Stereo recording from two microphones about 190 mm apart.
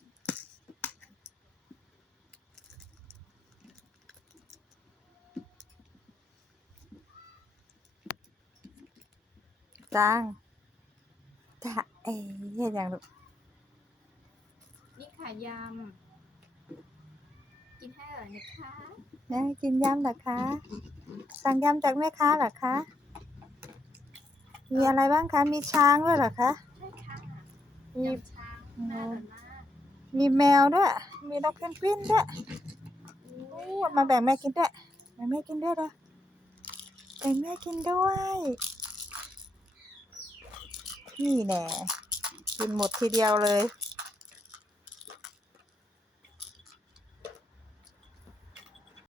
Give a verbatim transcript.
จางจะเอ๊ะเฮ็ดหยังลูกนี่ขายำกินให้อร่อยนะคะแม่กินยำเหรอคะสั่งยำจากแม่ค้าเหรอคะมีอะไรบ้างคะมีช้างด้วยเหรอคะใช่ค่ะมีช้างน่ารักมากมีแมวด้วยมีนกเพนกวินด้วยโอ้มาแบ่งแม่กินด้วยแบ่งแม่กินด้วยเด้อแบ่งแม่กินด้วยนี่แน่กินหมดทีเดียวเลย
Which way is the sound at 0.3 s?
10° left (ahead or behind).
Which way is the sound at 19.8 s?
25° right (ahead or behind).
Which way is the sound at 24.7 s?
15° right (ahead or behind).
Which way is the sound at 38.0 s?
20° right (ahead or behind).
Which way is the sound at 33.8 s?
20° right (ahead or behind).